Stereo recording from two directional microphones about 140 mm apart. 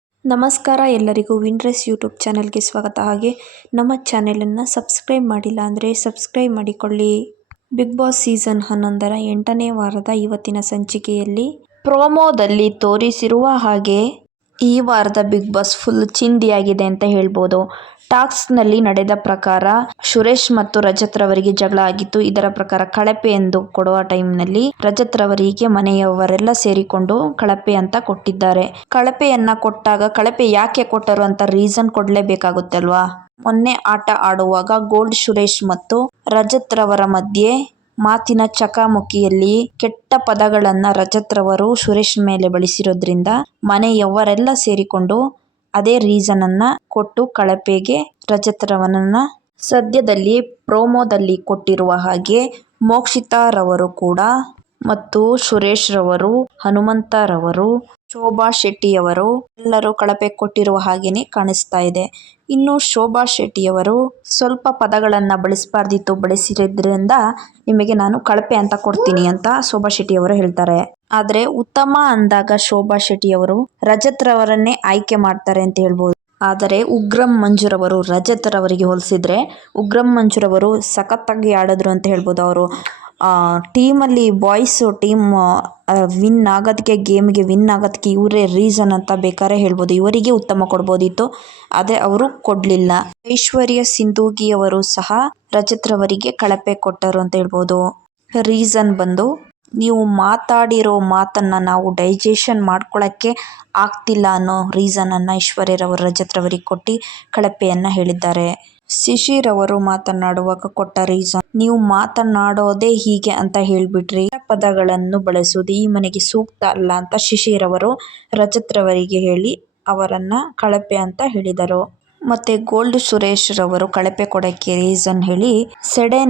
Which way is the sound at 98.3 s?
30° right (ahead or behind).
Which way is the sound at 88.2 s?
50° right (ahead or behind).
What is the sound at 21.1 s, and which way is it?
Speech, 35° right (ahead or behind).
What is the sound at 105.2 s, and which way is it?
A woman's voice, 20° right (ahead or behind).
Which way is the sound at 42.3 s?
40° right (ahead or behind).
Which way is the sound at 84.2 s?
80° right.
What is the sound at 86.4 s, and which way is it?
A woman's voice, 85° right.